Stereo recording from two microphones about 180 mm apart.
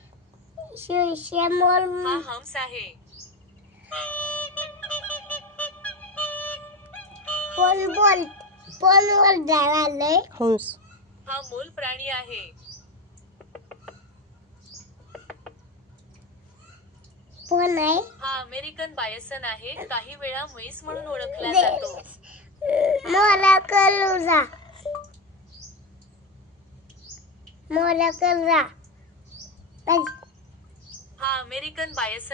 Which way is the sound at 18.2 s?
5° left (ahead or behind).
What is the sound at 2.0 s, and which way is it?
A woman's voice, 5° left (ahead or behind).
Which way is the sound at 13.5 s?
5° left (ahead or behind).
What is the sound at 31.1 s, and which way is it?
A woman's voice, 5° left (ahead or behind).